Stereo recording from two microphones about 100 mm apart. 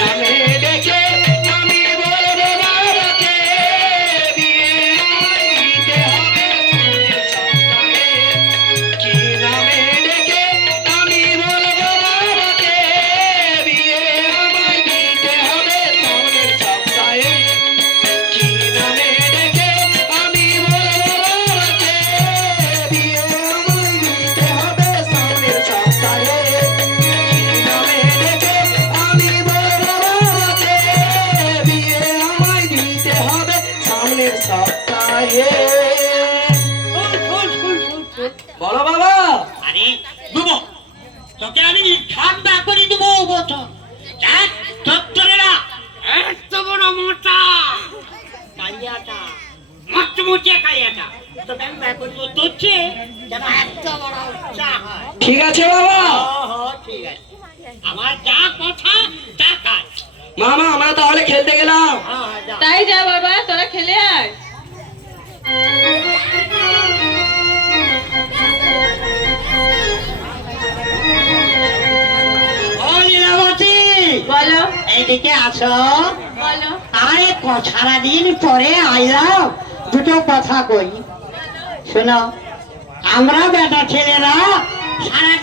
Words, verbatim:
বলো বাবা। আরে দেবো তোকে আমি ঠান্ডা করে দেবো বছর চত্বরেরা এত বড় মোটা কালিয়াটা মচমচে কালিয়াটা তোকে আমি ব্যাপার করছে যেন এত বড় চা হয়। ঠিক আছে বাবা। হ্যাঁ ঠিক আছে আমার যা কথা তা কাজ। মামা আমরা তাহলে খেলতে গেলাম। তাই যা বাবা তোরা খেলে আয়। বলো এইদিকে আসো। বলো। আরে সারাদিন পরে আইলাম দুটো কথা কই শোনো। আমরা বেটা ছেলেরা সারা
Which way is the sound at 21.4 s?
45° left (ahead or behind).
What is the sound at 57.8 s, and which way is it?
Speech, 75° left (ahead or behind).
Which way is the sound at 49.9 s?
70° left (ahead or behind).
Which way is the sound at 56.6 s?
80° left.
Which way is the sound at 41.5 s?
65° left (ahead or behind).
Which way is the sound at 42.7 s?
65° left (ahead or behind).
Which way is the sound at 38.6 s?
50° left (ahead or behind).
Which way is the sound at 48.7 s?
90° left.